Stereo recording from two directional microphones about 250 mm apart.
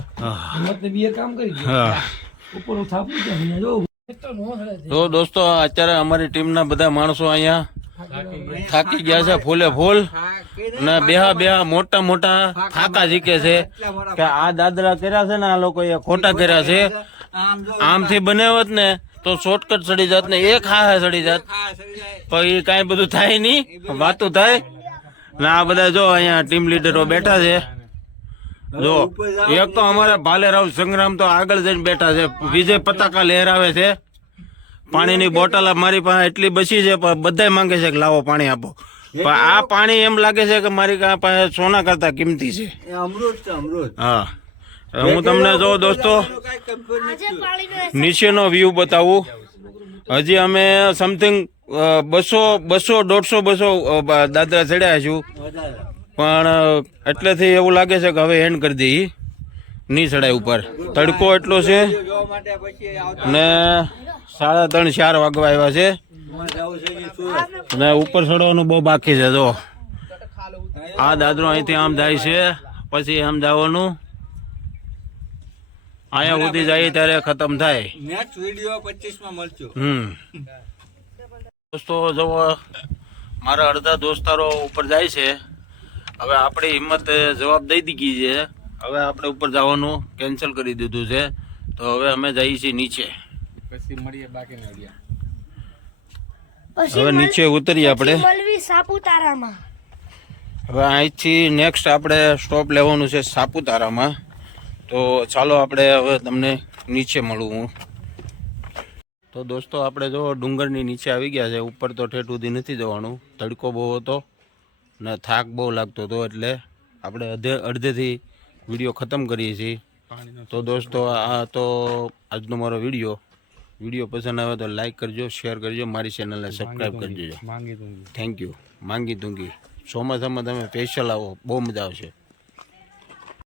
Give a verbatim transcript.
તો દોસ્તો અત્યારે અમારી ટીમના બધા માણસો અહીંયા થાકી ગયા છે ફૂલે ફૂલ અને બેહા બેહા મોટા મોટા થાકા શીખે છે કે આ દાદરા કર્યા છે ને આ લોકો એ ખોટા કર્યા છે. આમથી બનાવત ને તો શોર્ટકટ ચડી જાત ને એક હા ચડી જાત પછી કઈ બધું થાય નઈ, વાતું થાય ને. આ બધા જો અહીંયા ટીમ લીડરો બેઠા છે. જો એક તો અમારા ભાલેરાવ સંગ્રામ તો આગળ જઈને બેઠા છે, વિજય પતાકા લહેરાવે છે. પાણીની બોટલ મારી પાસે એટલી બચી છે પણ બધા માંગે છે કે લાવો પાણી આપો. પણ આ પાણી એમ લાગે છે કે મારી પાસે સોના કરતા કિંમતી છે. હા, હું તમને જો દોસ્તો નીચેનો વ્યૂ બતાવું. હજી અમે સમથિંગ બસો બસો દોઢસો બસો દાદરા ચડ્યા છું, પણ એટલેથી એવું લાગે છે કે હવે એન્ડ કરી દઈ, નહીં ચડાય ઉપર. તડકો એટલો છે ને સાડા ત્રણ ચાર વાગવા આવ્યા છે ને ઉપર ચડવાનું બહુ બાકી છે. જો આ દાદરો અહીંથી આમ જાય છે, પછી આમ જવાનું અહીંયા સુધી જાય ત્યારે ખતમ થાય. નેક્સ્ટ વિડિયો પચીસ માં મળશું. હમ દોસ્તો જો મારા અડધા દોસ્તારો ઉપર જાય છે. હવે આપણી હિંમત જવાબ દઈ દીધી છે, હવે આપણે ઉપર જવાનું કેન્સલ કરી દીધું છે. તો હવે અમે જઈએ છીએ નીચે. પછી મળીએ બાકી હવે નીચે ઉતરીએ આપણે સાપુતારામાં. હવે અહીંથી નેક્સ્ટ આપણે સ્ટોપ લેવાનું છે સાપુતારામાં. તો ચાલો આપણે હવે તમને નીચે મળું હું. તો દોસ્તો આપણે જો ડુંગરની નીચે આવી ગયા છે. ઉપર તો ઠેઠ સુધી નથી જવાનું, તડકો બહુ હતો ને થાક બહુ લાગતો હતો, એટલે આપણે અડધે અડધેથી વિડીયો ખતમ કરીએ છીએ. તો દોસ્તો આ તો આજનો મારો વિડીયો વિડીયો પસંદ આવે તો લાઈક કરજો, શેર કરજો, મારી ચેનલને સબસ્ક્રાઈબ કરજો. Thank you. માંગી દૂંગી ચોમાસામાં તમે સ્પેશિયલ આવો, બહુ મજા આવશે.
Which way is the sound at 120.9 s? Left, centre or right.
Left.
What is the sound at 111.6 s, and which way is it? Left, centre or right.
Speech, left.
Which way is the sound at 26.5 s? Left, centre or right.
Left.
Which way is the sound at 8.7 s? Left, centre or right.
Centre.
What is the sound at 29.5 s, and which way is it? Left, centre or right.
A man's voice, left.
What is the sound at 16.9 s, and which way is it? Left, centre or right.
Speech, right.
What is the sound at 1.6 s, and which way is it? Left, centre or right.
A man's voice, centre.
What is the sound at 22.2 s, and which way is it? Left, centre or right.
A man's voice, centre.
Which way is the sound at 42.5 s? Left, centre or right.
Centre.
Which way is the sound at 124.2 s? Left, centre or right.
Centre.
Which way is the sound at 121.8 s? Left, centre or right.
Left.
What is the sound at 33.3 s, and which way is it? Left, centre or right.
A man's voice, left.